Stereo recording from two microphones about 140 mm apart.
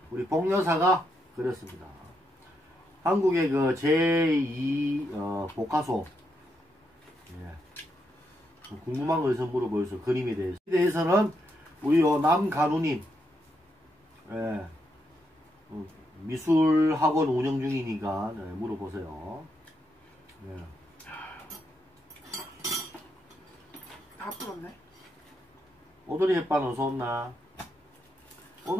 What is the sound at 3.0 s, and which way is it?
A man's voice, 20° right (ahead or behind).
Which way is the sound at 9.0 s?
20° right (ahead or behind).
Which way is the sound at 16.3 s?
20° right (ahead or behind).